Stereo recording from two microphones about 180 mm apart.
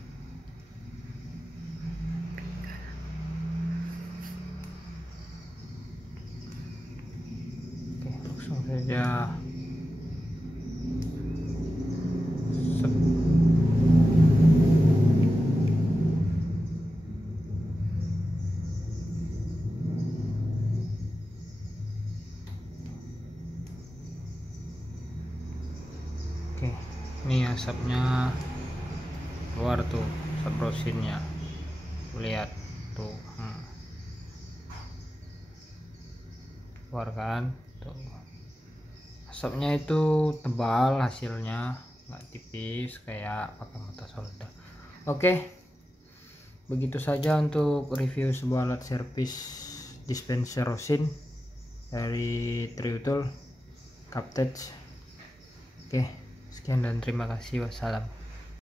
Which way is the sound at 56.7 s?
5° left (ahead or behind).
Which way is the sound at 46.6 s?
10° left (ahead or behind).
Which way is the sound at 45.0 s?
15° left (ahead or behind).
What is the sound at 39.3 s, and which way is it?
Speech, 5° left (ahead or behind).